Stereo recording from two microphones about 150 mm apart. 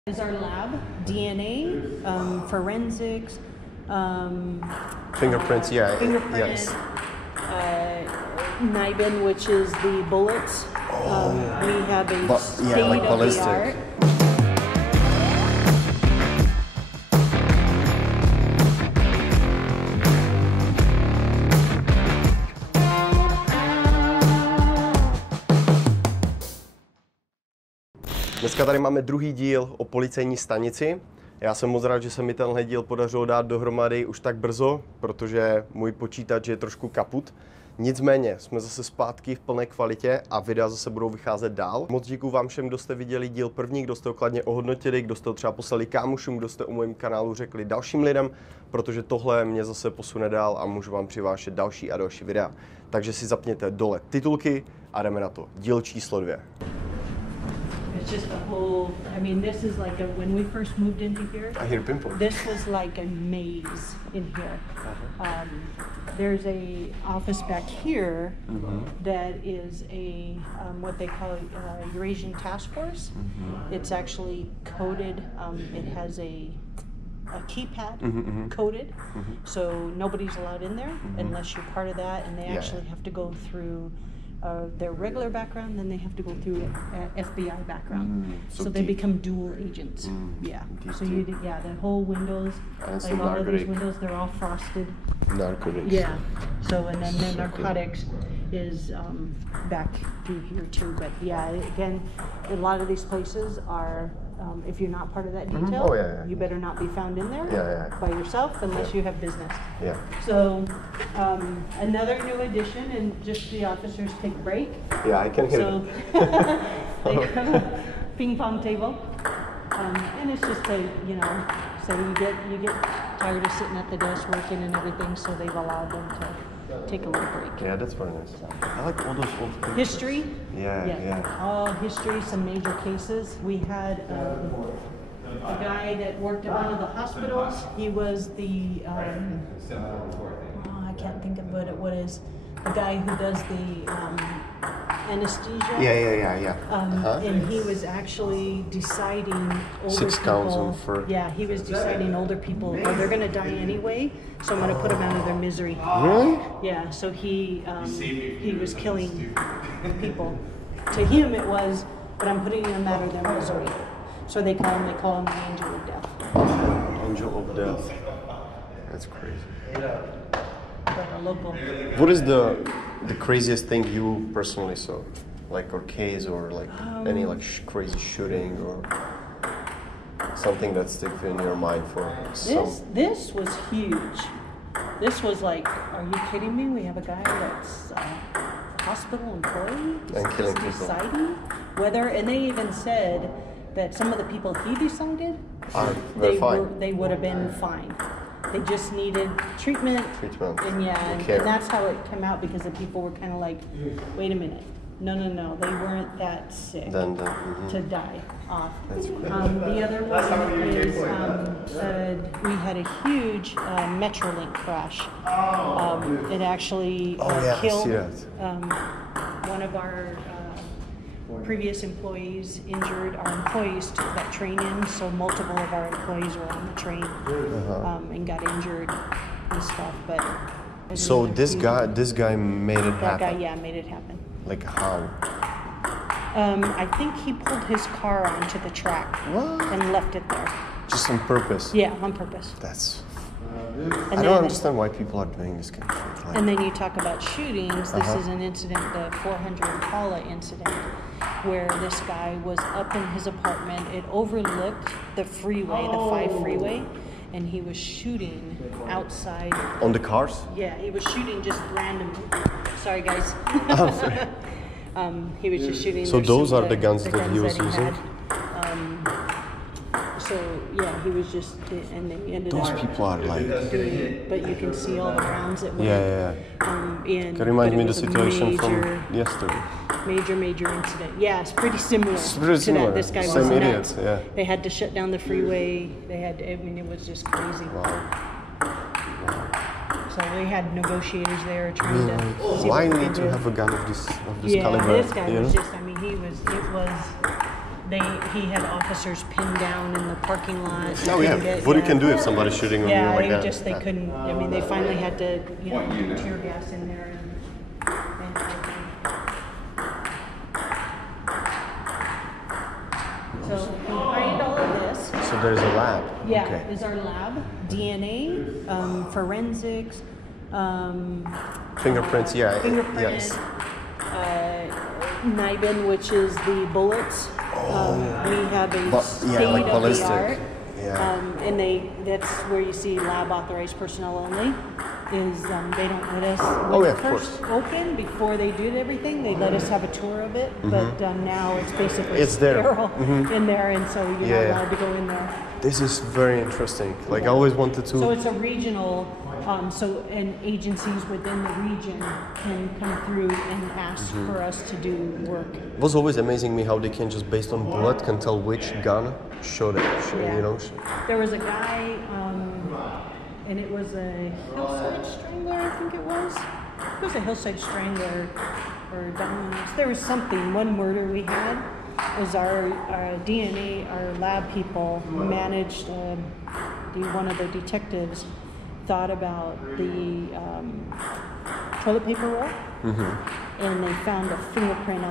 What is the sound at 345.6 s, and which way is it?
A man's voice, centre (ahead or behind).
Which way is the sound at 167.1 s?
Centre (ahead or behind).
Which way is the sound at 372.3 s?
40° left (ahead or behind).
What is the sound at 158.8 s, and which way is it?
A man's voice, centre (ahead or behind).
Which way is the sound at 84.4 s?
5° right (ahead or behind).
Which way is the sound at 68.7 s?
Centre (ahead or behind).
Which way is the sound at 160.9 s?
35° left (ahead or behind).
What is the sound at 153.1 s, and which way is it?
Speech, 35° left (ahead or behind).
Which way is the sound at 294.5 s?
Centre (ahead or behind).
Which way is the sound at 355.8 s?
Centre (ahead or behind).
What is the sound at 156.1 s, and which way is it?
Speech, centre (ahead or behind).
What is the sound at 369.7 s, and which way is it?
A woman's voice, 35° left (ahead or behind).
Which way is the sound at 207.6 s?
35° left (ahead or behind).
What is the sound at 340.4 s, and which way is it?
Speech, 30° left (ahead or behind).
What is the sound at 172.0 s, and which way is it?
Speech, 35° left (ahead or behind).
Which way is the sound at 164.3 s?
35° left (ahead or behind).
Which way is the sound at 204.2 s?
40° left (ahead or behind).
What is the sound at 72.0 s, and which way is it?
A woman's voice, centre (ahead or behind).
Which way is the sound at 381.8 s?
35° left (ahead or behind).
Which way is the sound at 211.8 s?
Centre (ahead or behind).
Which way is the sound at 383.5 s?
35° left (ahead or behind).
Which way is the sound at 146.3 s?
35° left (ahead or behind).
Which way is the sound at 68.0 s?
Centre (ahead or behind).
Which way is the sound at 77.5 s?
Centre (ahead or behind).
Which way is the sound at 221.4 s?
Centre (ahead or behind).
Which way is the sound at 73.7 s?
Centre (ahead or behind).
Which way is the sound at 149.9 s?
35° left (ahead or behind).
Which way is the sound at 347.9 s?
35° left (ahead or behind).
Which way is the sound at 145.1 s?
35° left (ahead or behind).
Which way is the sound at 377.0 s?
35° left (ahead or behind).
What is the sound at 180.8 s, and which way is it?
Speech, 30° left (ahead or behind).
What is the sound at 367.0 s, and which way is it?
A woman's voice, 35° left (ahead or behind).